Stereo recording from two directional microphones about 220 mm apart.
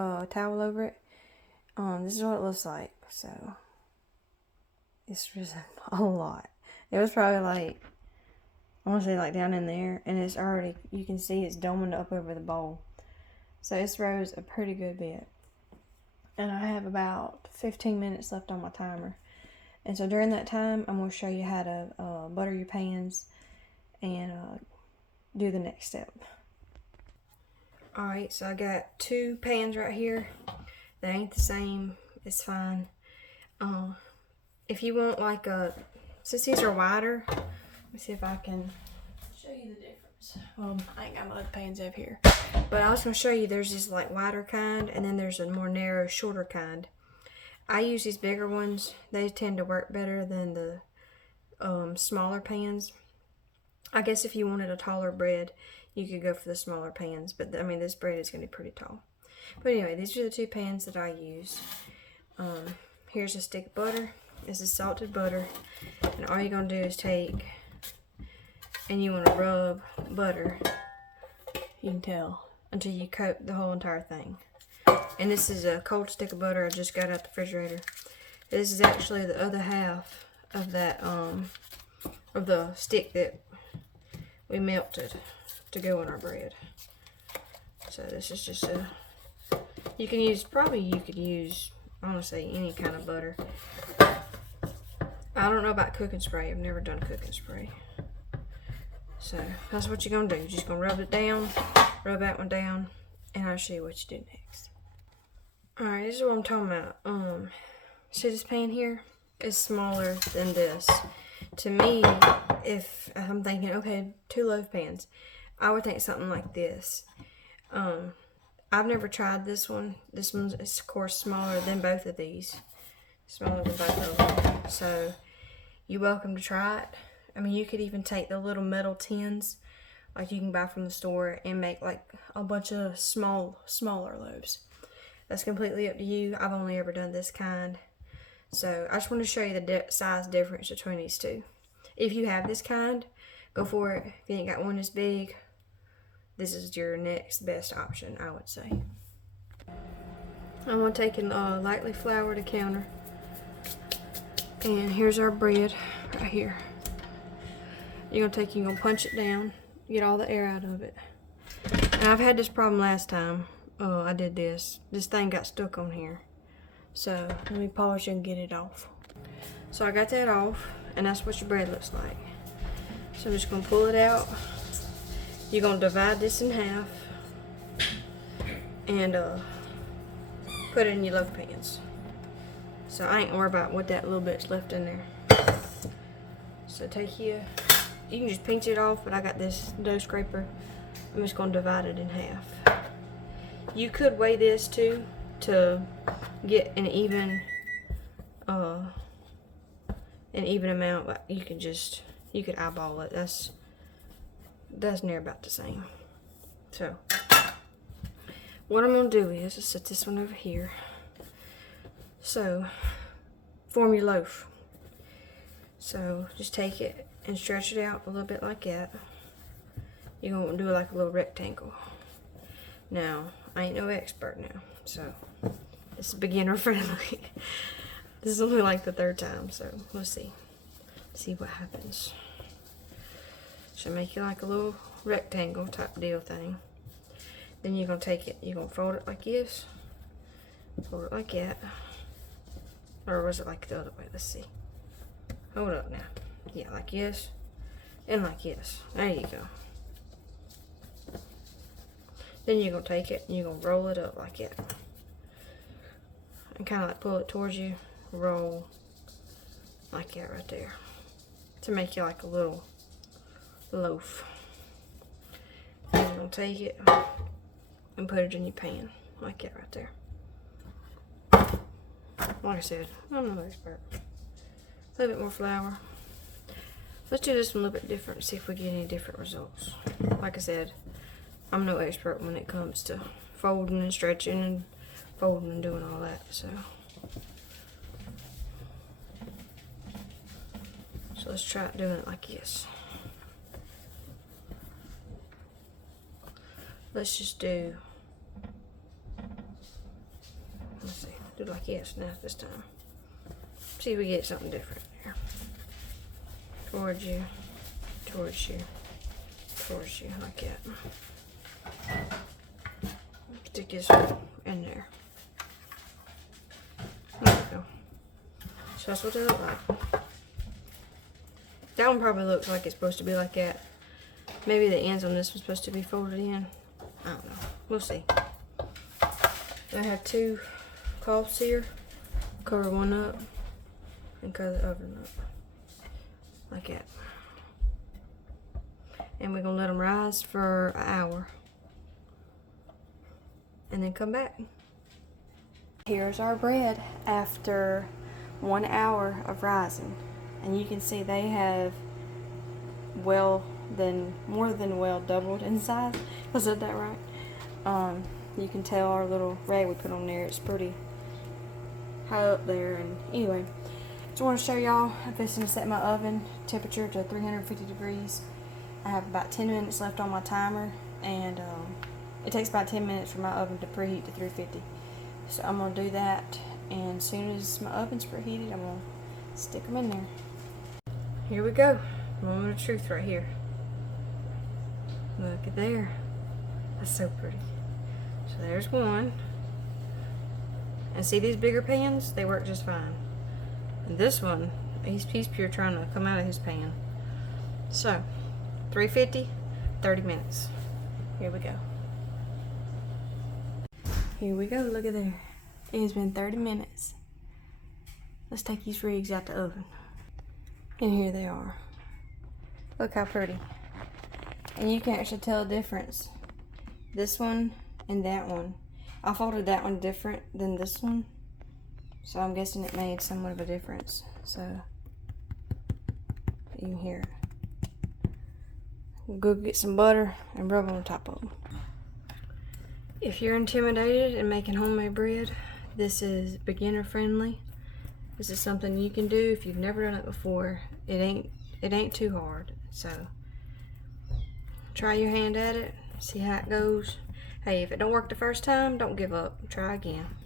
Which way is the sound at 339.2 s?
55° left (ahead or behind).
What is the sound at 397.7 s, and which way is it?
Speech, 55° right (ahead or behind).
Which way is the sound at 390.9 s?
55° right (ahead or behind).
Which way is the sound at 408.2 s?
20° left (ahead or behind).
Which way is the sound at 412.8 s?
10° right (ahead or behind).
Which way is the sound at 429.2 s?
20° right (ahead or behind).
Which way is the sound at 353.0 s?
25° left (ahead or behind).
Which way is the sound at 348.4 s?
5° left (ahead or behind).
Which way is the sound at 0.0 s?
5° left (ahead or behind).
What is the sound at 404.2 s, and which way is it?
Speech, 15° left (ahead or behind).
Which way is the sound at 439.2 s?
55° left (ahead or behind).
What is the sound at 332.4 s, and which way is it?
Speech, 60° left (ahead or behind).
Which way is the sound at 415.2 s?
20° left (ahead or behind).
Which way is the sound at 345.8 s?
20° right (ahead or behind).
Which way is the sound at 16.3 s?
20° left (ahead or behind).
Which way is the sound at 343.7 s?
55° left (ahead or behind).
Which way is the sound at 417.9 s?
20° left (ahead or behind).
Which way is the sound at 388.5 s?
60° right (ahead or behind).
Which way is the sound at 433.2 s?
55° left (ahead or behind).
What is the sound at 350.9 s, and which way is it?
Speech, 25° left (ahead or behind).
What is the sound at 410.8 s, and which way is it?
A woman's voice, 20° right (ahead or behind).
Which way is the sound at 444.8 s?
55° left (ahead or behind).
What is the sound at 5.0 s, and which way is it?
Speech, 10° left (ahead or behind).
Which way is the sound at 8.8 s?
25° left (ahead or behind).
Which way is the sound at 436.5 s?
60° left (ahead or behind).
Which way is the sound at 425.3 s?
25° left (ahead or behind).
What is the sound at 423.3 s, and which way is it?
A woman's voice, 5° right (ahead or behind).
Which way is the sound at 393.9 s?
55° right (ahead or behind).